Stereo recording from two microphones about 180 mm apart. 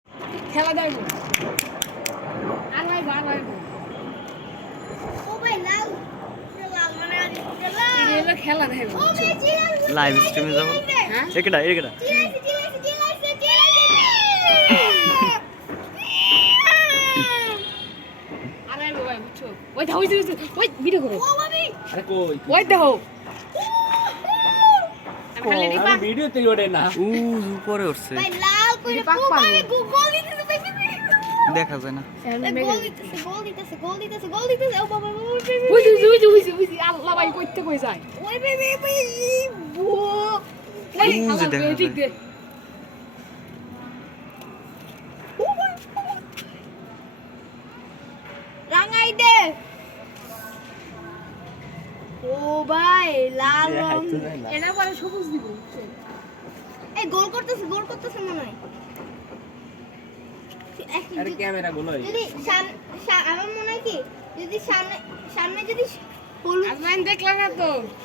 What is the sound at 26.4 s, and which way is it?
Speech, 65° left (ahead or behind).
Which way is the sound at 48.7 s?
45° right (ahead or behind).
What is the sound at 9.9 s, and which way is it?
Speech, 10° right (ahead or behind).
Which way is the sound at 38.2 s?
50° right (ahead or behind).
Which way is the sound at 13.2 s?
75° right (ahead or behind).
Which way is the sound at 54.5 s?
70° right (ahead or behind).